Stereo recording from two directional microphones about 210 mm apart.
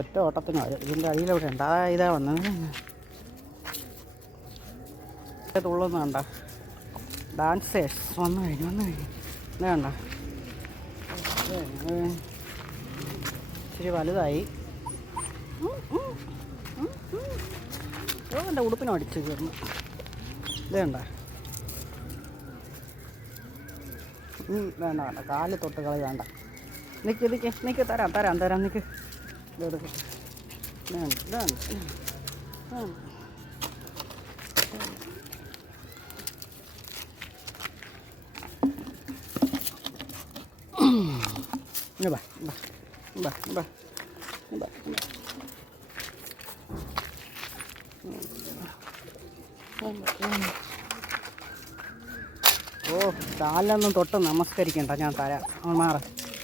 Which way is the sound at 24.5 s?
15° right (ahead or behind).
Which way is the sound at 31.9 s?
10° right (ahead or behind).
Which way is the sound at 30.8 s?
10° left (ahead or behind).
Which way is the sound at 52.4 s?
20° right (ahead or behind).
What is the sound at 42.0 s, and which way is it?
Speech, 5° left (ahead or behind).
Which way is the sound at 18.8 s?
5° right (ahead or behind).